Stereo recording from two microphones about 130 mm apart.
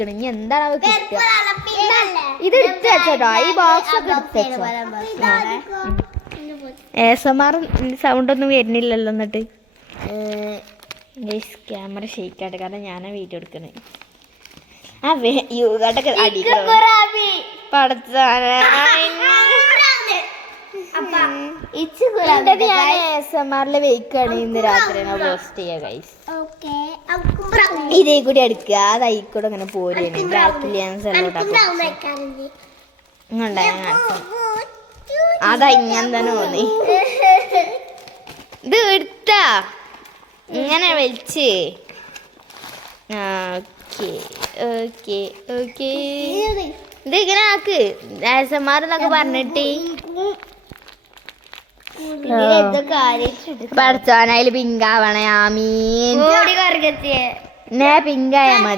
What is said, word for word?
ഇനി എന്താണ് അത് കിട്ടുക? ഇത് എടുത്ത് വെച്ചോട്ടോ, ഈ ബോക്സ് ഒക്കെ എടുത്ത് വെച്ചോ. എസ് എം ആർ സൗണ്ട് ഒന്നും വരുന്നില്ലല്ലോ. എന്നിട്ട് ക്യാമറ ഷെയ്ക്കാട്ടെ, കാരണം ഞാനാ വീഡിയോ എടുക്കണേ. ആ യുഗാട്ടൊക്കെ അടിക്കണം പടച്ചാനെ. എസ് എം ആറിലെ വെയ്ക്കാണ് ഇന്ന് രാത്രി പോസ്റ്റ് ചെയ്യാ ഗൈസ്. ഇതേ കൂടി എടുക്കുക, അത് അയിക്കൂടെ അങ്ങനെ പോരുകയാണ്. അതാ ഇങ്ങനെ തന്നെ തോന്നി. ഇത് എടുത്താ ഇങ്ങനെ വലിച്ച് ഓക്കെ ഓക്കെ ഓക്കെ. ഇത് ഇങ്ങനെ ആക്ക് എസ് എം ആർ എന്നൊക്കെ പറഞ്ഞിട്ട് പഠിച്ചോനായാലും പിങ്കാവണേ. ആമീൻ പിങ്കായാ മതി.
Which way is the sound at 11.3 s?
5° left (ahead or behind).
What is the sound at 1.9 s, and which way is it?
A child's voice, 25° left (ahead or behind).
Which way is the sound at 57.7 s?
10° left (ahead or behind).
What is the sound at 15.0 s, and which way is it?
A child's voice, 10° left (ahead or behind).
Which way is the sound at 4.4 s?
55° left (ahead or behind).